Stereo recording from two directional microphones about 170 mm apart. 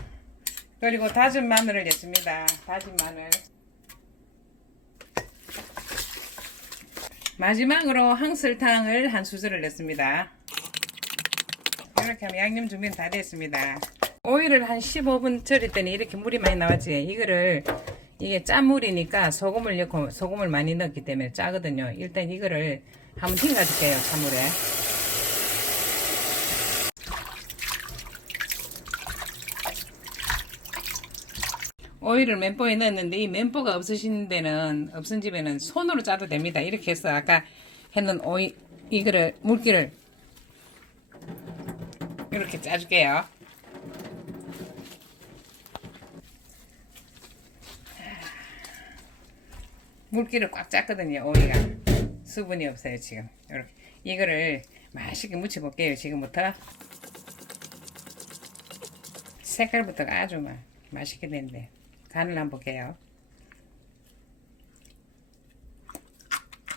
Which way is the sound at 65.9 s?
40° left (ahead or behind).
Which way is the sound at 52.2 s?
55° left (ahead or behind).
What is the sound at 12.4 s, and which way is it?
Speech, 50° left (ahead or behind).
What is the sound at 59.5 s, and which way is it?
Speech, 50° left (ahead or behind).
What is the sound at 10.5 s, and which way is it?
Computer keyboard, 5° left (ahead or behind).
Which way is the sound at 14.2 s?
20° right (ahead or behind).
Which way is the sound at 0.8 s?
55° left (ahead or behind).